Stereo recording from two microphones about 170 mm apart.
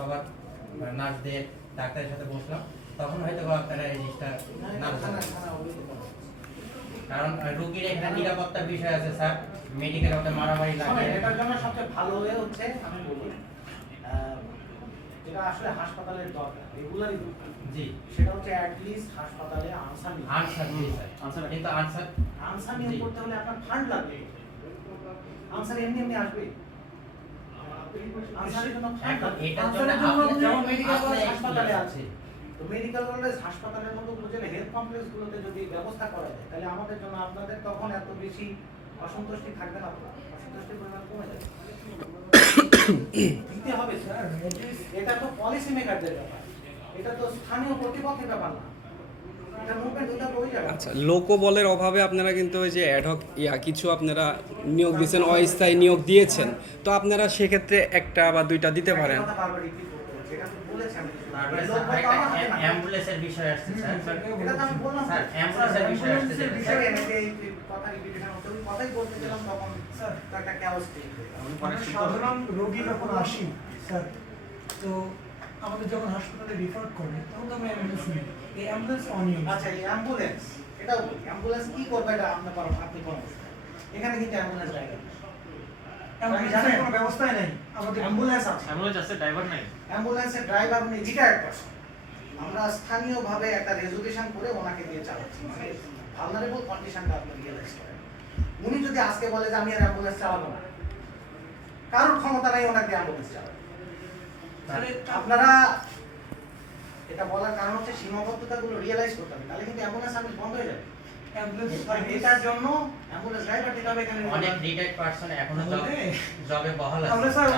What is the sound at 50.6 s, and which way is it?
Speech, 55° left (ahead or behind).